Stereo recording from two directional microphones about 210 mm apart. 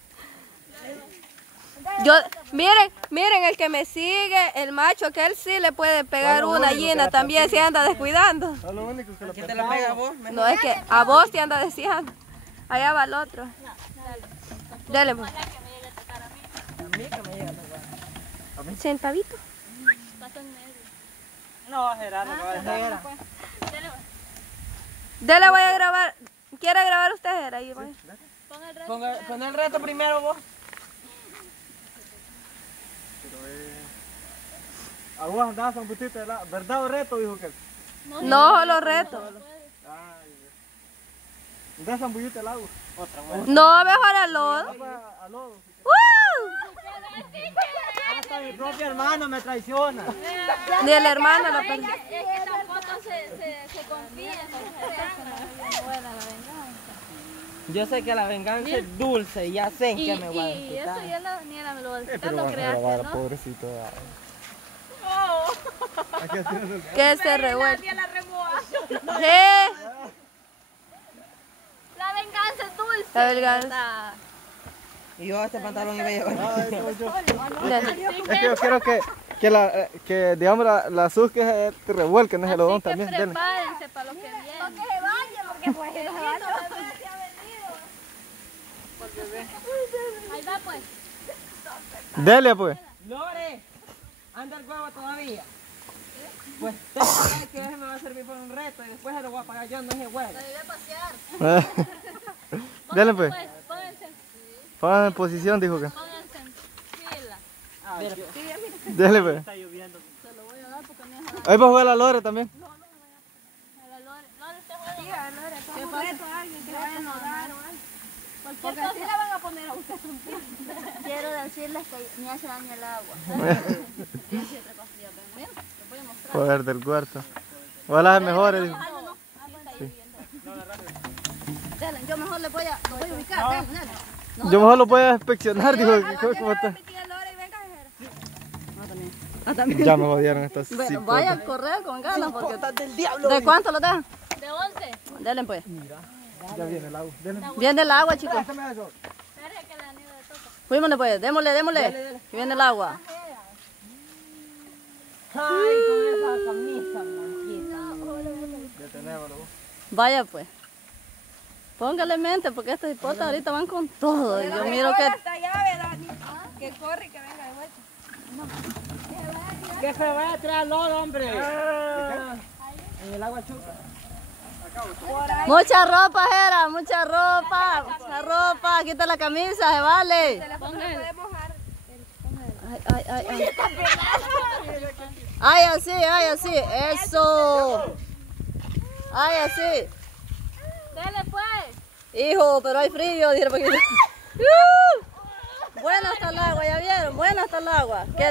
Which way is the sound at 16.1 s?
5° left (ahead or behind).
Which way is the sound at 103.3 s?
15° left (ahead or behind).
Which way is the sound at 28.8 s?
20° right (ahead or behind).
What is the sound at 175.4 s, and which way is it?
Speech, 10° left (ahead or behind).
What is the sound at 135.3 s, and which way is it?
Speech, 20° right (ahead or behind).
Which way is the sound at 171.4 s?
Centre (ahead or behind).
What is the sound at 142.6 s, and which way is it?
Speech, 10° right (ahead or behind).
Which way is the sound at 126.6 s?
15° right (ahead or behind).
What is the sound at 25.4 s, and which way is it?
A woman's voice, 10° left (ahead or behind).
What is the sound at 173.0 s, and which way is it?
Speech, centre (ahead or behind).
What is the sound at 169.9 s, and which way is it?
Speech, 40° left (ahead or behind).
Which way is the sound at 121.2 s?
10° right (ahead or behind).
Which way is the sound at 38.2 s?
5° left (ahead or behind).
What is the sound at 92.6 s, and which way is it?
Speech, 20° right (ahead or behind).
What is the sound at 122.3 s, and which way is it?
Speech, centre (ahead or behind).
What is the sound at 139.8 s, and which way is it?
Speech, 35° right (ahead or behind).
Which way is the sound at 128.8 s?
Centre (ahead or behind).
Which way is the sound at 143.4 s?
10° left (ahead or behind).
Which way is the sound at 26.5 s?
Centre (ahead or behind).